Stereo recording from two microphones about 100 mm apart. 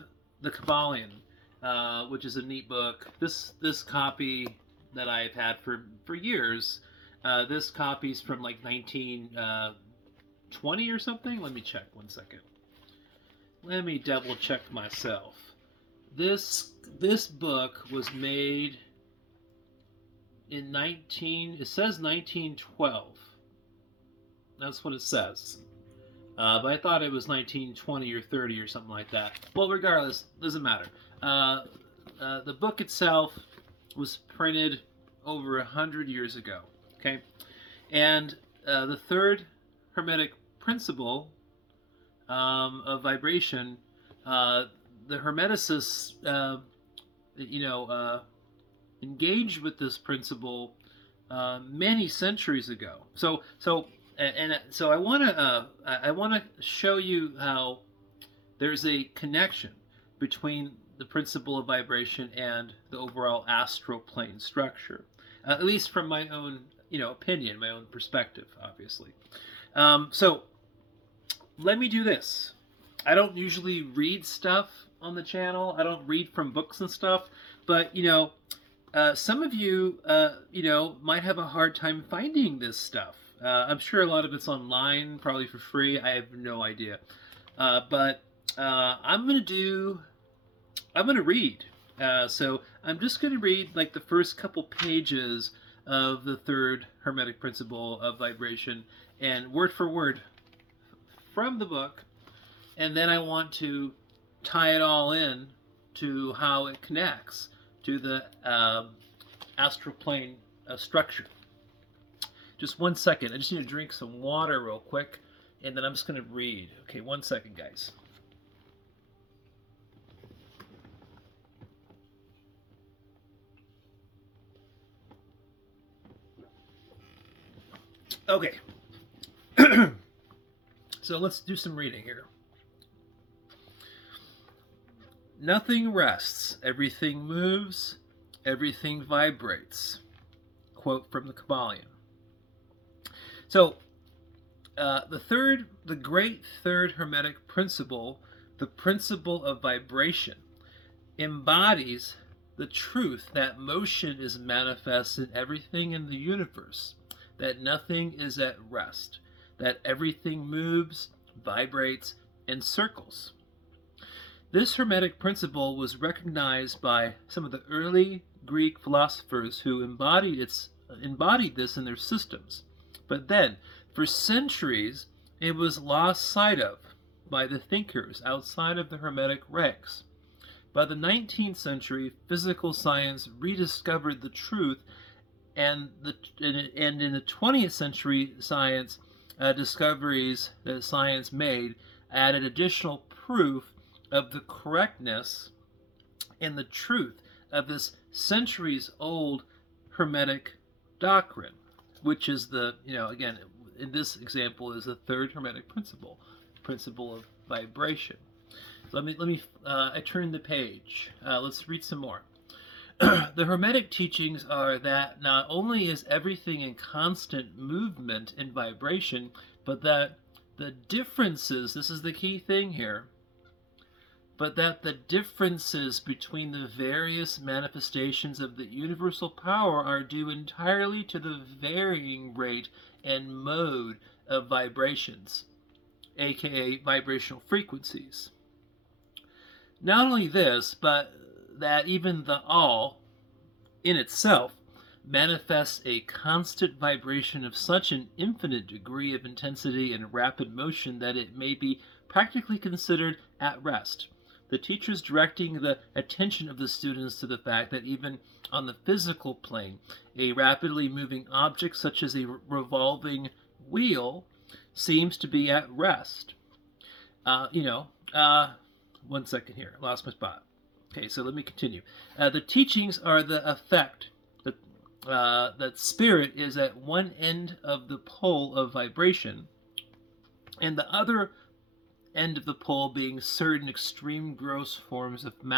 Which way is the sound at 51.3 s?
45° left (ahead or behind).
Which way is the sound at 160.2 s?
65° left (ahead or behind).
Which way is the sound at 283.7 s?
60° left (ahead or behind).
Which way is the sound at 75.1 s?
30° left (ahead or behind).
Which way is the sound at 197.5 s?
55° left (ahead or behind).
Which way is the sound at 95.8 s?
45° left (ahead or behind).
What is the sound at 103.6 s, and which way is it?
Speech, 55° left (ahead or behind).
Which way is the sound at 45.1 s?
45° left (ahead or behind).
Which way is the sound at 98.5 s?
65° left (ahead or behind).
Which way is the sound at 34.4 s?
55° left (ahead or behind).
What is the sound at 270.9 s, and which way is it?
Speech, 55° left (ahead or behind).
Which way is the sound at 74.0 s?
55° left (ahead or behind).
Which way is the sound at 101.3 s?
55° left (ahead or behind).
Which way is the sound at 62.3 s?
55° left (ahead or behind).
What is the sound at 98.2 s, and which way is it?
Speech, 40° left (ahead or behind).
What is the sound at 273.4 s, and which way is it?
Speech, 55° left (ahead or behind).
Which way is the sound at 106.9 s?
55° left (ahead or behind).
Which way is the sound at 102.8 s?
65° left (ahead or behind).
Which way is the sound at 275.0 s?
55° left (ahead or behind).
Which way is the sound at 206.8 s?
65° left (ahead or behind).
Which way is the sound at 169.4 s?
50° left (ahead or behind).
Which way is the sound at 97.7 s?
55° left (ahead or behind).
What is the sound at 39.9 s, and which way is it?
Speech, 60° left (ahead or behind).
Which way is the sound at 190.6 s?
55° left (ahead or behind).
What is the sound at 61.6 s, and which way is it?
Speech, 40° left (ahead or behind).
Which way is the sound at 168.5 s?
40° left (ahead or behind).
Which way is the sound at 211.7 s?
50° left (ahead or behind).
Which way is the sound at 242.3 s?
45° left (ahead or behind).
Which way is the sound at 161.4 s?
50° left (ahead or behind).